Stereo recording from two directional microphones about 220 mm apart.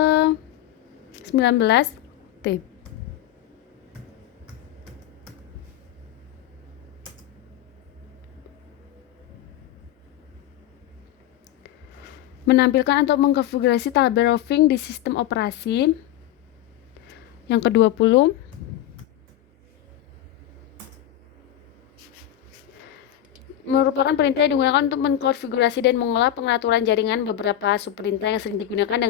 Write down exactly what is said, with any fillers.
sembilan belas T. Menampilkan untuk mengkonfigurasi tabel roving di sistem operasi. Yang kedua puluh. Merupakan perintah yang digunakan untuk mengkonfigurasi dan mengolah pengaturan jaringan beberapa subperintah yang sering digunakan dengan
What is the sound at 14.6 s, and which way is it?
A woman's voice, 50° left (ahead or behind).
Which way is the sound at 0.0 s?
50° left (ahead or behind).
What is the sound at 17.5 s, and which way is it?
Speech, 55° left (ahead or behind).